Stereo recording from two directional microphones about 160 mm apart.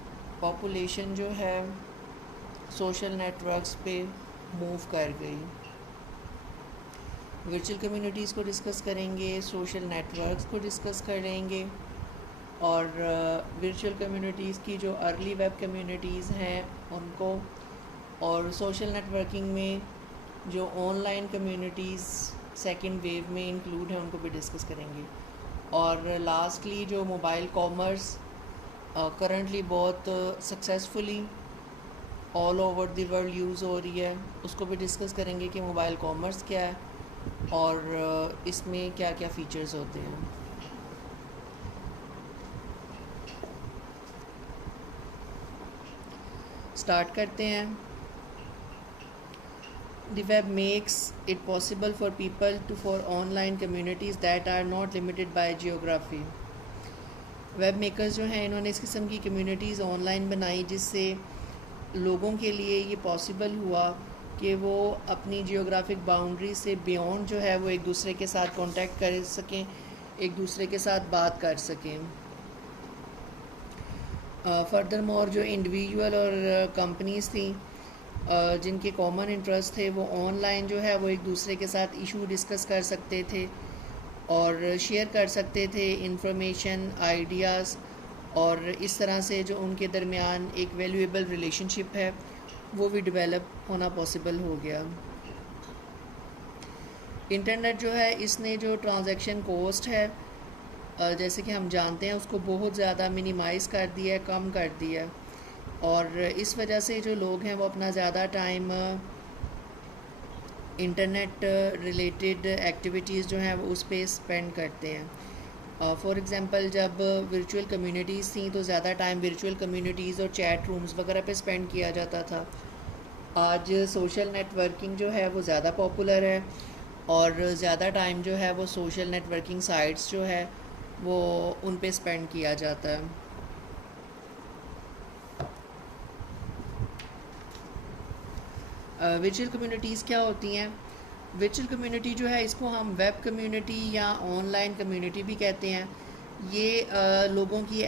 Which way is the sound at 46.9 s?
70° right (ahead or behind).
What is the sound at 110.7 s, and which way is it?
Speech, 70° right (ahead or behind).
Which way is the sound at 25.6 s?
35° right (ahead or behind).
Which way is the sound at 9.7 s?
55° right (ahead or behind).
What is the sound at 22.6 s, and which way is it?
Speech, 50° right (ahead or behind).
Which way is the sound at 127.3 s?
65° right (ahead or behind).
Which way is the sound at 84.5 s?
70° right (ahead or behind).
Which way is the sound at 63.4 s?
70° right (ahead or behind).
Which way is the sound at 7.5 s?
45° right (ahead or behind).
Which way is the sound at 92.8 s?
75° right (ahead or behind).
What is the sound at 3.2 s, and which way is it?
Speech, 50° right (ahead or behind).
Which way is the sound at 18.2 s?
40° right (ahead or behind).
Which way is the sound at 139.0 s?
75° right (ahead or behind).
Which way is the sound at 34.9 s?
40° right (ahead or behind).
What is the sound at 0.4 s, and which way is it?
Speech, 40° right (ahead or behind).